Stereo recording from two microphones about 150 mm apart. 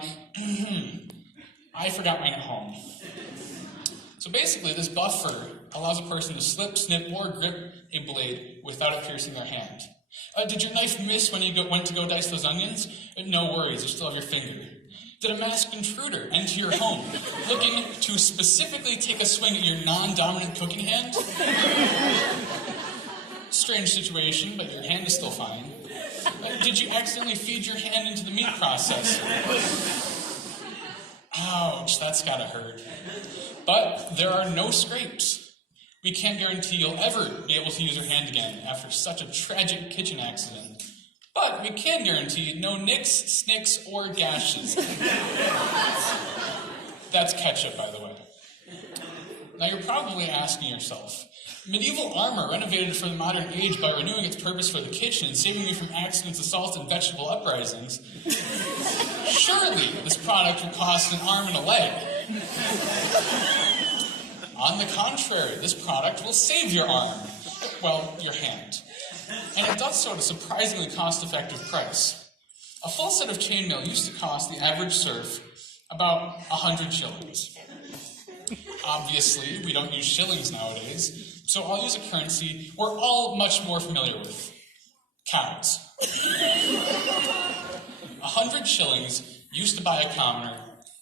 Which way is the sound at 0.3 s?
65° left (ahead or behind).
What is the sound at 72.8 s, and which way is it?
A man's voice, 30° left (ahead or behind).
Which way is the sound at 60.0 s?
55° left (ahead or behind).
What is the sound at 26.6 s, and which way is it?
A man's voice, 55° left (ahead or behind).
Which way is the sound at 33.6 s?
55° left (ahead or behind).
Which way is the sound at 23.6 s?
55° left (ahead or behind).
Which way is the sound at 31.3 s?
50° left (ahead or behind).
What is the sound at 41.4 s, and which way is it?
A man's voice, 55° left (ahead or behind).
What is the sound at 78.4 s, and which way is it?
A man's voice, 55° left (ahead or behind).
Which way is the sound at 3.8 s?
55° left (ahead or behind).